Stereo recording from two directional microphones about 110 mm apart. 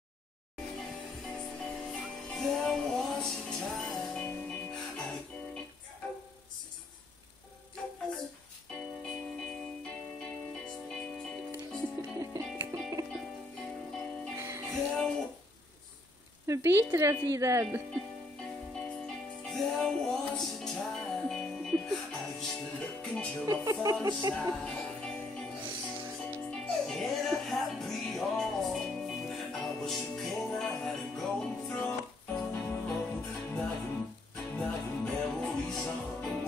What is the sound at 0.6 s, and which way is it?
Music, 5° left (ahead or behind).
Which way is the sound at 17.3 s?
30° right (ahead or behind).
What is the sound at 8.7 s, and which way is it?
Music, 5° left (ahead or behind).